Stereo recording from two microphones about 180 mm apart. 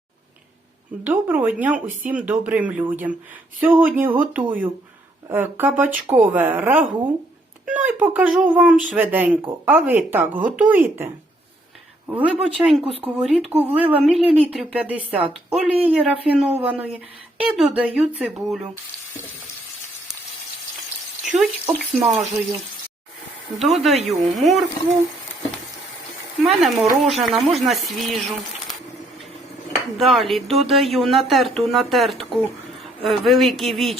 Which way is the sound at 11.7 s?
5° right (ahead or behind).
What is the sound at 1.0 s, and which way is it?
Speech, 10° right (ahead or behind).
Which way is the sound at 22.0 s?
10° right (ahead or behind).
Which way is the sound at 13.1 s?
5° right (ahead or behind).